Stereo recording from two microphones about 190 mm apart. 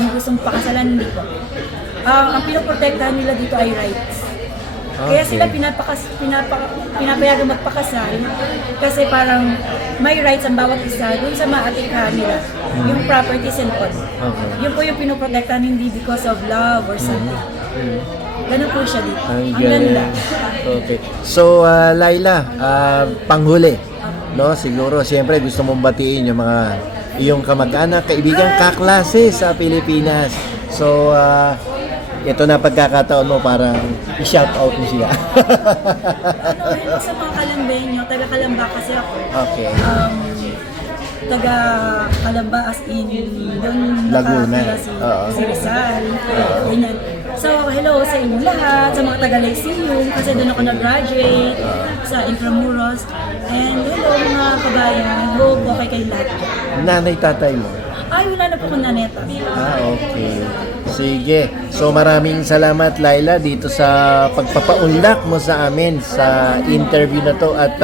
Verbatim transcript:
gustong pakasalan, hindi po. Uh, ang pinoprotektahan nila dito ay rights. Okay. Kaya sila pinapakas, pinapa, pinapayagang magpakasal kasi parang may rights ang bawat isa dun sa maatikha nila, mm-hmm. yung properties and all. Okay. Yun po yung pinoprotektahan, hindi because of love or something. Mm-hmm. Ganun po siya dito. Ang, ang ganda. Okay. So, uh, Laila, uh, panghuli, no? Siguro, siyempre gusto mong batiin yung mga iyong kamag-anak, kaibigan, kaklase sa Pilipinas. So, uh, ito na pagkakataon mo para i-shout out mo siya. Ano, sa mga Kalambeño, taga Kalamba kasi ako. Okay. Um, taga Kalamba as in, doon nakakila si, si Rizal. Uh-huh. Ganyan. So, hello sa inyo lahat, sa mga taga Lyceum, kasi doon ako nag-graduate uh-huh. sa Intramuros. And hello mga kabayan, hope okay kayo lahat. Nanay, tatay mo? Ay, wala na po kong naneta. Ah, okay. Sige. So maraming salamat, Laila, dito sa pagpapaunlak mo sa amin sa interview na to at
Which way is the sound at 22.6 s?
20° left (ahead or behind).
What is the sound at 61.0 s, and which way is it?
Speech, 20° left (ahead or behind).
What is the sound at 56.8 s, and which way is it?
Speech, 20° left (ahead or behind).